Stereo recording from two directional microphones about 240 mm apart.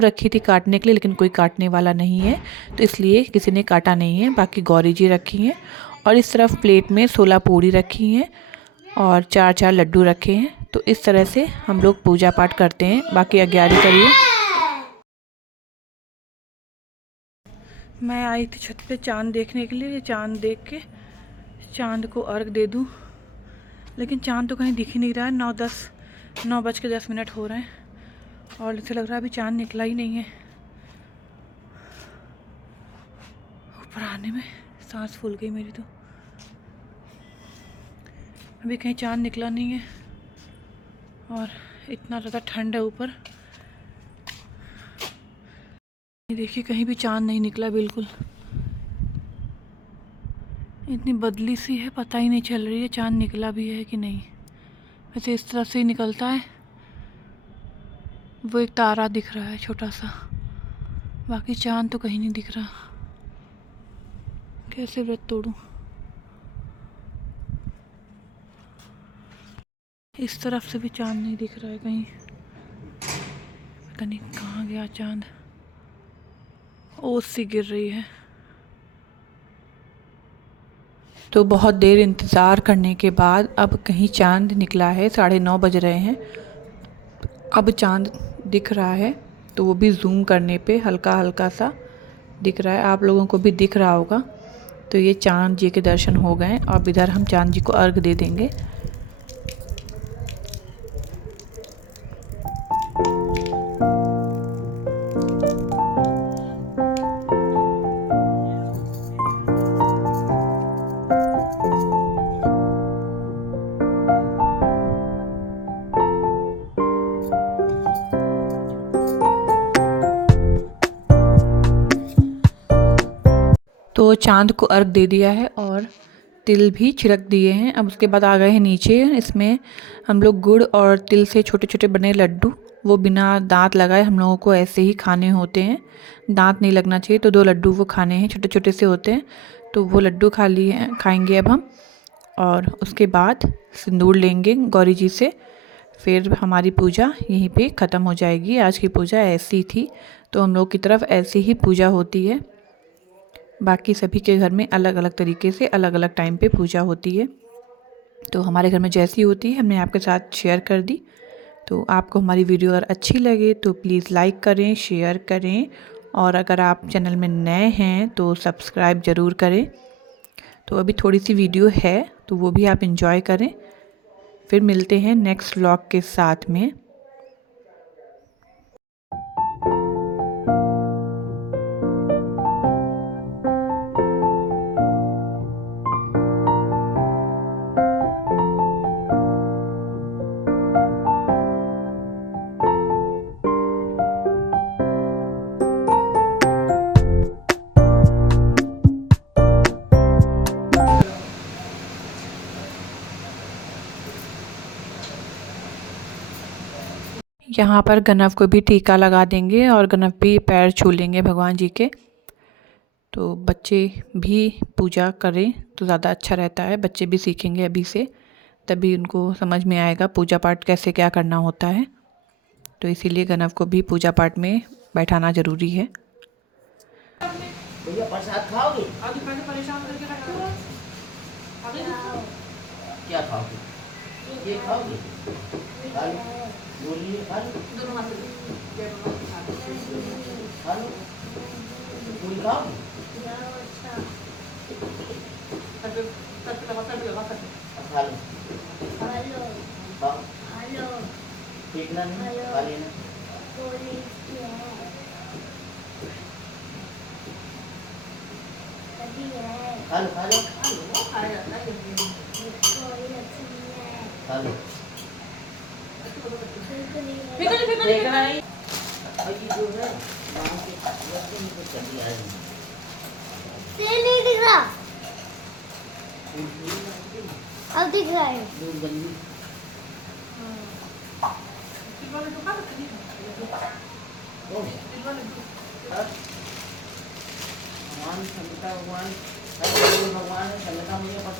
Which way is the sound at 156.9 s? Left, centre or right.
Right.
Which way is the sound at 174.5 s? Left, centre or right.
Right.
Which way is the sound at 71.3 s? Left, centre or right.
Right.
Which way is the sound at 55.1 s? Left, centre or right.
Right.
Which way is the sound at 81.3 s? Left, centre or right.
Right.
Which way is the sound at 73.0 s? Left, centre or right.
Right.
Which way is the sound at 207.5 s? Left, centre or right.
Right.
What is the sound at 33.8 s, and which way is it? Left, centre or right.
A woman's voice, centre.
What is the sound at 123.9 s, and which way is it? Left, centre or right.
Speech, right.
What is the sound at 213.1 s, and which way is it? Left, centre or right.
Speech, right.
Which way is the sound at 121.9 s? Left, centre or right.
Centre.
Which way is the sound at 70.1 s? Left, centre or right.
Centre.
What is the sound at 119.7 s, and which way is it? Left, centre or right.
Music, centre.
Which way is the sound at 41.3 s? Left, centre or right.
Centre.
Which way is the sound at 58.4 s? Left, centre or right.
Centre.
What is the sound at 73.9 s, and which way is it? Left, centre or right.
A woman's voice, centre.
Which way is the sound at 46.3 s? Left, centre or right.
Centre.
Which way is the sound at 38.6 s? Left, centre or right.
Centre.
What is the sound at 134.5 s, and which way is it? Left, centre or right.
A woman's voice, right.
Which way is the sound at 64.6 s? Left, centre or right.
Right.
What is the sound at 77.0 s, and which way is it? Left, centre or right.
A woman's voice, centre.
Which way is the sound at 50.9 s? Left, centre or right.
Centre.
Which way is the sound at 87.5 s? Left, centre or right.
Right.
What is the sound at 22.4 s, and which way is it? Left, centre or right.
A woman's voice, centre.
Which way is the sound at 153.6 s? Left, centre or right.
Right.